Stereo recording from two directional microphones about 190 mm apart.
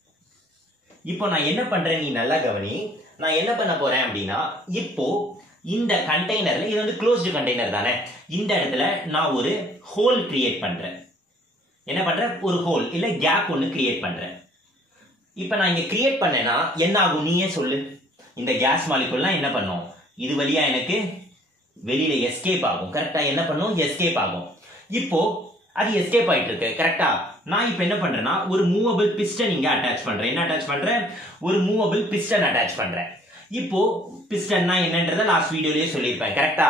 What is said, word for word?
இப்போ நான் என்ன பண்றேன், நீ நல்லா கவனி. நான் என்ன பண்ண போறேன் அப்படின்னா, இப்போ இந்த கண்டெய்னர்ல, இது வந்து க்ளோஸ்டு கண்டெய்னர் தானே, இந்த இடத்துல நான் ஒரு ஹோல் கிரியேட் பண்றேன். என்ன பண்றேன், ஒரு ஹோல் இல்ல கேப் ஒன்னு கிரியேட் பண்றேன். இப்ப நான் இங்க கிரியேட் பண்ணேன்னா என்ன ஆகும், நீயே சொல்லு. இந்த கேஸ் மாலிகுல்லாம் என்ன பண்ணும், இது வழியா எனக்கு வெளியில எஸ்கேப் ஆகும். கரெக்டா, என்ன பண்ணும், எஸ்கேப் ஆகும். இப்போ அது எஸ்கேப் ஆயிட்டு இருக்கு. கரெக்டா, நான் இப்ப என்ன பண்றேன்னா ஒரு மூவபிள் பிஸ்டன் இங்க அட்டாச் பண்றேன். என்ன அட்டாச் பண்றேன், ஒரு மூவபிள் பிஸ்டன் அட்டாச் பண்றேன். இப்போ பிஸ்டன்னா என்னன்றதை லாஸ்ட் வீடியோலயே சொல்லியிருப்பேன். கரெக்டா,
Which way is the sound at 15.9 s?
15° right (ahead or behind).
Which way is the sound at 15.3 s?
5° left (ahead or behind).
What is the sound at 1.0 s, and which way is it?
Speech, 10° right (ahead or behind).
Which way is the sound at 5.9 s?
Centre (ahead or behind).